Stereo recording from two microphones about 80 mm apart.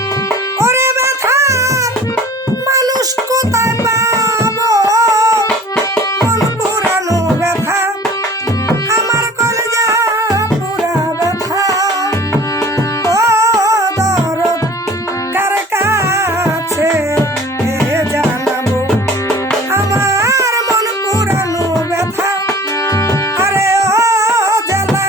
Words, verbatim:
ওরে ব্যথার মানুষ কোথায় পাবো মন পুরানো ব্যথা আমার কলেজা পুরা ব্যথা ও দরদ কার কাছে জানাবো আমার মন পুরানো ব্যথা আরে ও জ্বালা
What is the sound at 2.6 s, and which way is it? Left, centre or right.
Music, right.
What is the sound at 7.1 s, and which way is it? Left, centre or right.
Music, right.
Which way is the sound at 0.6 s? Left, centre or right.
Right.